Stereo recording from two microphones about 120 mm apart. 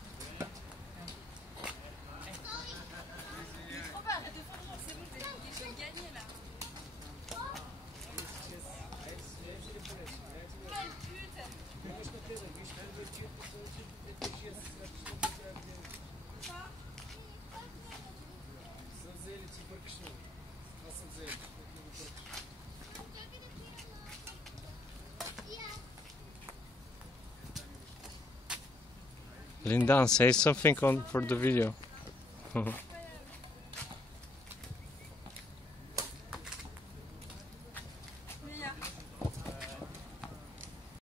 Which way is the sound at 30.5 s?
20° left (ahead or behind).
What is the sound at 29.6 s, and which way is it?
Speech, 15° left (ahead or behind).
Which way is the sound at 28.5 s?
5° right (ahead or behind).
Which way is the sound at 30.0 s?
5° left (ahead or behind).